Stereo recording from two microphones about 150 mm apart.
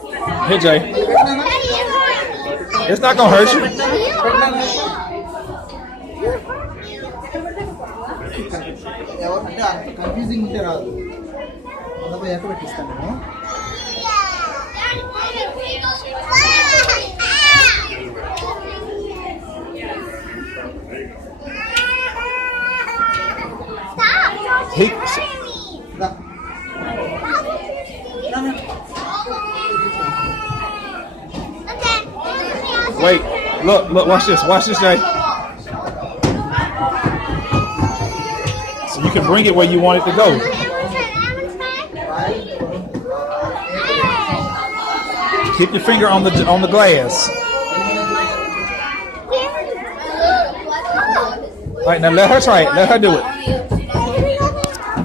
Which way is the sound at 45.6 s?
20° left (ahead or behind).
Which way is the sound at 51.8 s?
25° left (ahead or behind).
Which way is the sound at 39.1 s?
25° left (ahead or behind).